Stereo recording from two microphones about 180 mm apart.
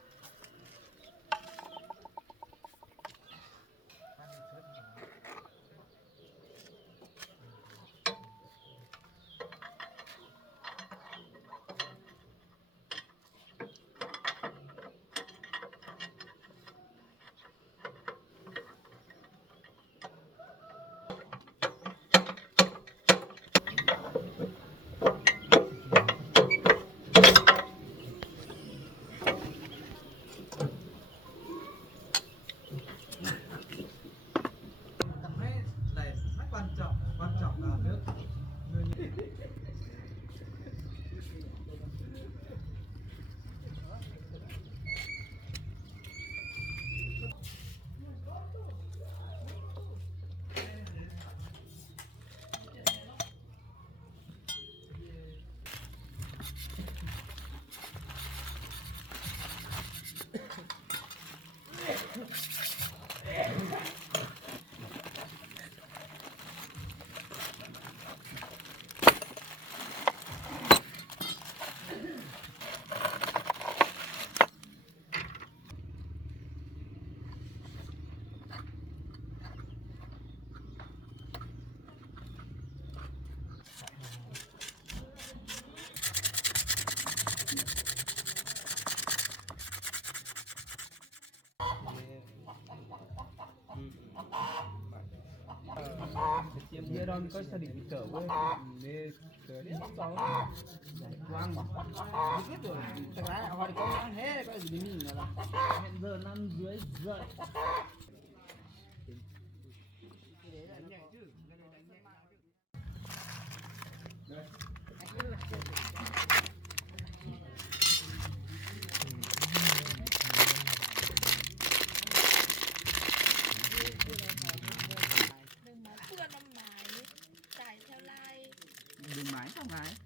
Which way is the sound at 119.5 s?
15° left (ahead or behind).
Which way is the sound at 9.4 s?
5° right (ahead or behind).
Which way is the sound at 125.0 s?
5° left (ahead or behind).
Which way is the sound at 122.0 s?
10° left (ahead or behind).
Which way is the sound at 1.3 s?
Centre (ahead or behind).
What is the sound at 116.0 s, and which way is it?
Scissors, 15° left (ahead or behind).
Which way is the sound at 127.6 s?
55° right (ahead or behind).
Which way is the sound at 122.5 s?
10° left (ahead or behind).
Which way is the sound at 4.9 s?
15° left (ahead or behind).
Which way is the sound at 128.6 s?
Centre (ahead or behind).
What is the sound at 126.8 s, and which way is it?
Crumpling, 5° left (ahead or behind).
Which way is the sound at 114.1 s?
10° left (ahead or behind).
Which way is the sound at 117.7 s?
90° left.